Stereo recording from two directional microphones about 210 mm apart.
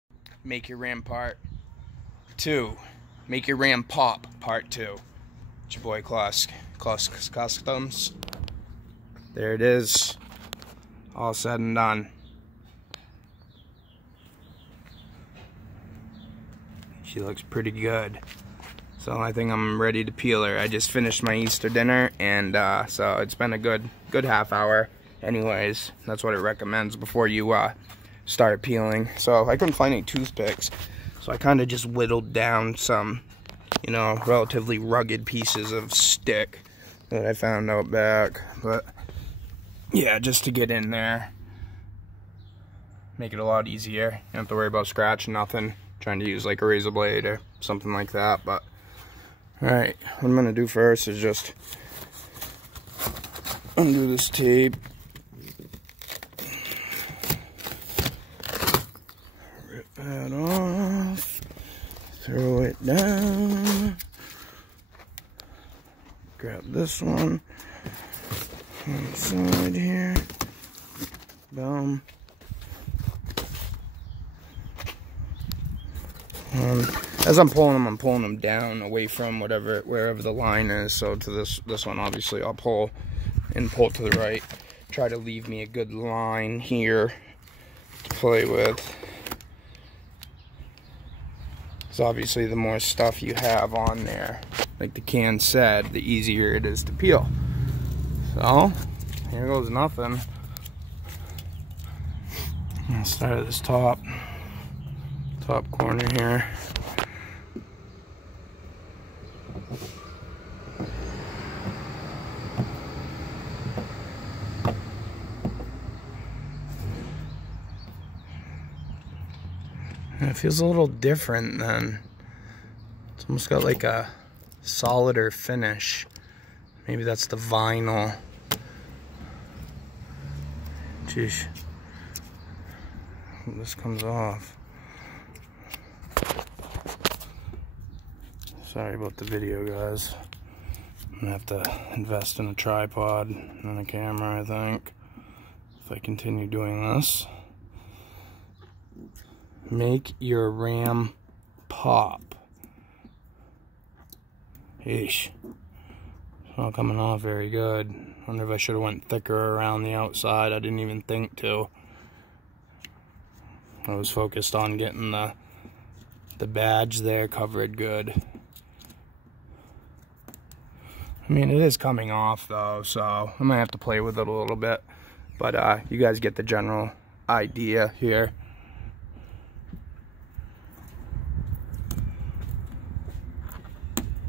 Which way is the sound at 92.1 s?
Centre (ahead or behind).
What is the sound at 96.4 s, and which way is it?
Speech, 20° right (ahead or behind).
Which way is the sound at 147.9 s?
35° right (ahead or behind).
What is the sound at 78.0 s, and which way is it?
Speech, 35° right (ahead or behind).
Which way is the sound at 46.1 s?
5° right (ahead or behind).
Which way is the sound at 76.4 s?
5° right (ahead or behind).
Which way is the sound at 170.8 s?
40° right (ahead or behind).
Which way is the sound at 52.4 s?
30° right (ahead or behind).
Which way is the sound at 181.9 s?
15° right (ahead or behind).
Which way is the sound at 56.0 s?
35° right (ahead or behind).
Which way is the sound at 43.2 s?
5° right (ahead or behind).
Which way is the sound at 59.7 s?
15° right (ahead or behind).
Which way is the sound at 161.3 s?
35° right (ahead or behind).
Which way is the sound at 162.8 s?
10° right (ahead or behind).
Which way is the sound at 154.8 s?
35° right (ahead or behind).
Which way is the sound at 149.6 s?
25° right (ahead or behind).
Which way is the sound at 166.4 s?
30° right (ahead or behind).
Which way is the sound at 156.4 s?
40° right (ahead or behind).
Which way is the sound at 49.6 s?
15° right (ahead or behind).